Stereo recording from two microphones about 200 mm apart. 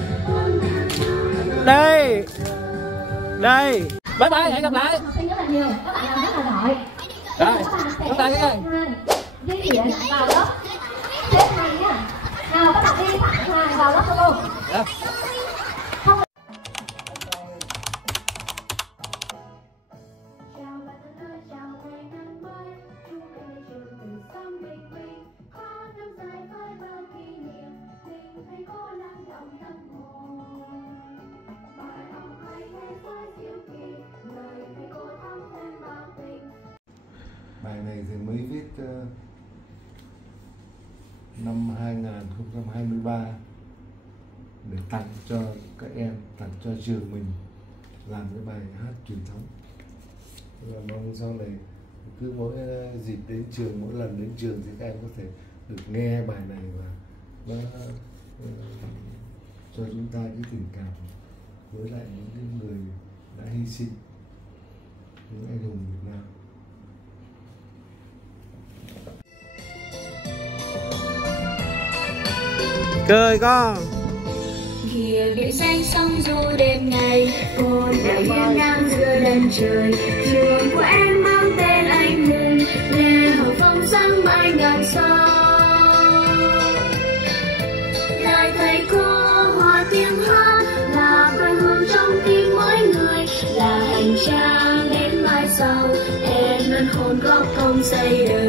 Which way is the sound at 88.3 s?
60° right (ahead or behind).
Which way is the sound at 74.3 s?
30° right (ahead or behind).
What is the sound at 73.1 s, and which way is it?
Speech, 10° right (ahead or behind).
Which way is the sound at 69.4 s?
35° left (ahead or behind).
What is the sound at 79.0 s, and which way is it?
Music, 65° right (ahead or behind).